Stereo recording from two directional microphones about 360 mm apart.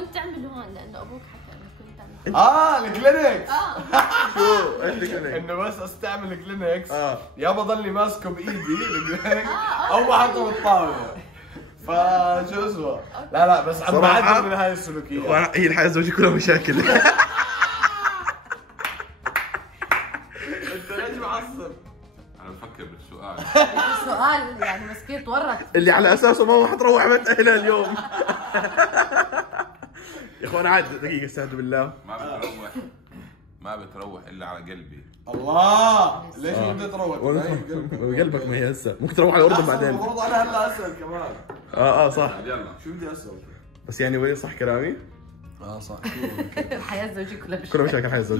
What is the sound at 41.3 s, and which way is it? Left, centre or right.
Speech, left.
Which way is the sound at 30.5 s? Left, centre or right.
Left.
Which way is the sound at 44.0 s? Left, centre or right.
Left.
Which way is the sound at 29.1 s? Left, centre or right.
Left.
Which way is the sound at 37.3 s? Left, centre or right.
Centre.